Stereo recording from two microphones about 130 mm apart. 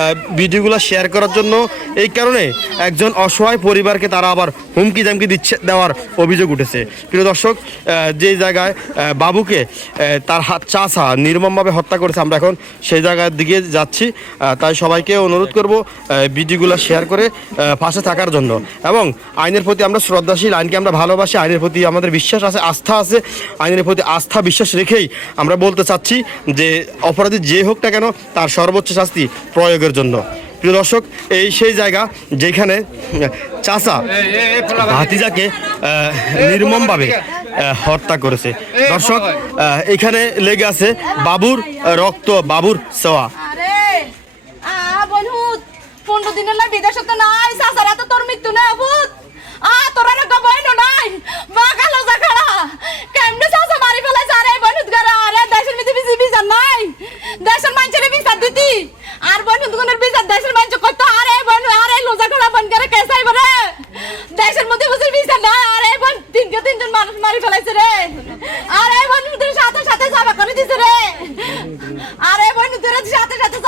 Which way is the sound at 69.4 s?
45° left (ahead or behind).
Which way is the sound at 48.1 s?
40° left (ahead or behind).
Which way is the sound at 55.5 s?
15° left (ahead or behind).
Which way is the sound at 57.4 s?
Centre (ahead or behind).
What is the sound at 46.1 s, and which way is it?
A woman's voice, 5° left (ahead or behind).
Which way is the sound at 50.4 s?
5° left (ahead or behind).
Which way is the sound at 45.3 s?
Centre (ahead or behind).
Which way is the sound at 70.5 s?
5° right (ahead or behind).